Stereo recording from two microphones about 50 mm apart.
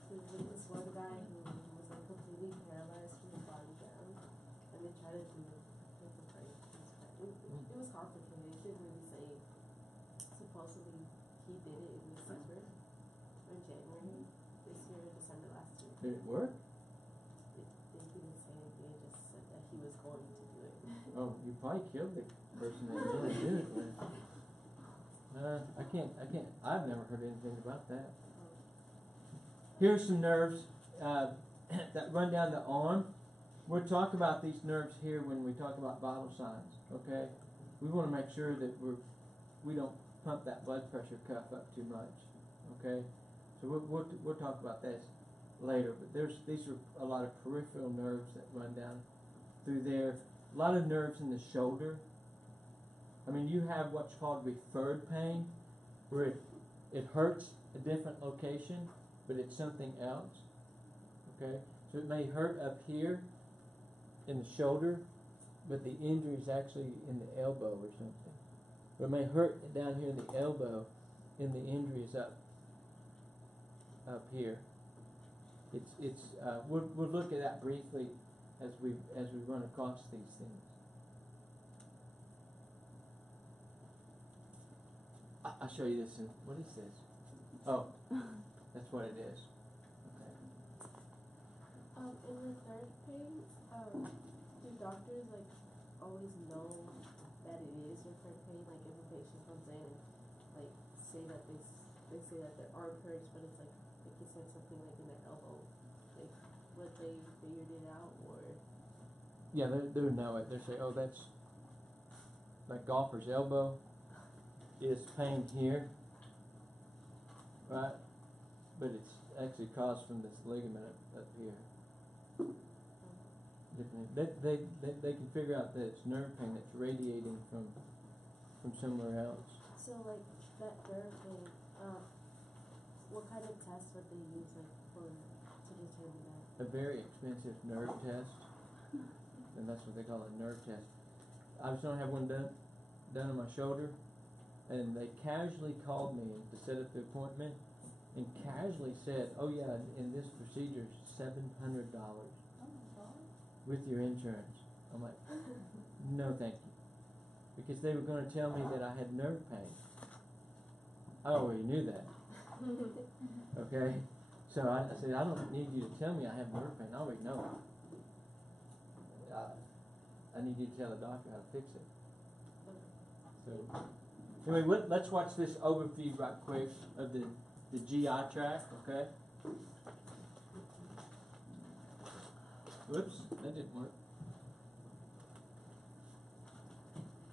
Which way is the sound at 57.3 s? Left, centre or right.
Right.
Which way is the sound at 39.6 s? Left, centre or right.
Right.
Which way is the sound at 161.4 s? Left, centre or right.
Right.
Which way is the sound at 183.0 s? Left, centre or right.
Centre.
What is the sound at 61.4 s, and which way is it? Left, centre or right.
Speech, right.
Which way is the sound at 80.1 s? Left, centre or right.
Right.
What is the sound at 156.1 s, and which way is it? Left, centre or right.
Speech, right.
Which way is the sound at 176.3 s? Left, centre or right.
Centre.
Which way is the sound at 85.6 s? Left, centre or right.
Centre.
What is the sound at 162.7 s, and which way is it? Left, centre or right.
A man's voice, centre.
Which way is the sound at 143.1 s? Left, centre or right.
Right.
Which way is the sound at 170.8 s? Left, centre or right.
Centre.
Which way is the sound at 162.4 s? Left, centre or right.
Centre.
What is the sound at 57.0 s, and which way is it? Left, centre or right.
Speech, centre.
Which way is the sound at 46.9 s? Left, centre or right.
Right.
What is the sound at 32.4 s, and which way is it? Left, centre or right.
Speech, centre.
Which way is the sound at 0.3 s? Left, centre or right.
Centre.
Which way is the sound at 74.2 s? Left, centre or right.
Right.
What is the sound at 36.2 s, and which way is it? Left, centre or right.
Speech, right.